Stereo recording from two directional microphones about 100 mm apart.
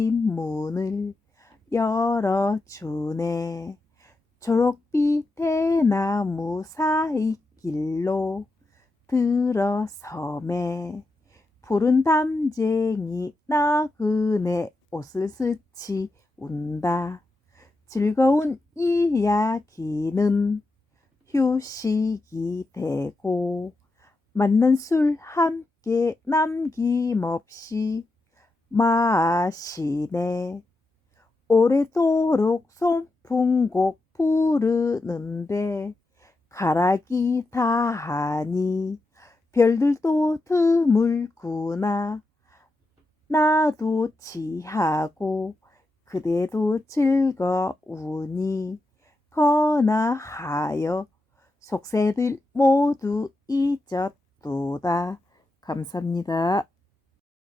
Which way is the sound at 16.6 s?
20° left (ahead or behind).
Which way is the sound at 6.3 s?
35° left (ahead or behind).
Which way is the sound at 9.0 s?
35° left (ahead or behind).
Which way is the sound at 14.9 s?
35° left (ahead or behind).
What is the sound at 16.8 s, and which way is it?
Speech, 30° left (ahead or behind).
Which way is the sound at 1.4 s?
30° left (ahead or behind).